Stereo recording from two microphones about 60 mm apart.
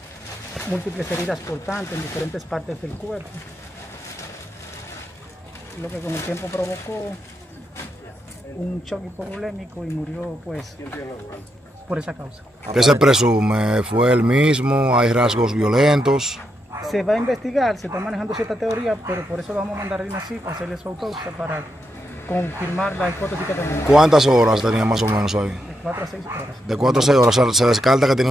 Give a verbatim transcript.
múltiples heridas cortantes en diferentes partes del cuerpo, lo que con el tiempo provocó un choque hipovolémico y murió pues por esa causa. ¿Qué se presume? ¿Fue el mismo? ¿Hay rasgos violentos? Se va a investigar, se está manejando cierta teoría, pero por eso vamos a mandar a INASIF a hacerle su autopsia para confirmar la hipótesis que tenemos. ¿Cuántas horas tenía más o menos ahí? De cuatro a seis horas. De cuatro a seis horas, o sea, se descarta que tenía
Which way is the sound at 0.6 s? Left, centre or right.
Left.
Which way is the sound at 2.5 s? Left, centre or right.
Centre.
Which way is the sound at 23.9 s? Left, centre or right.
Centre.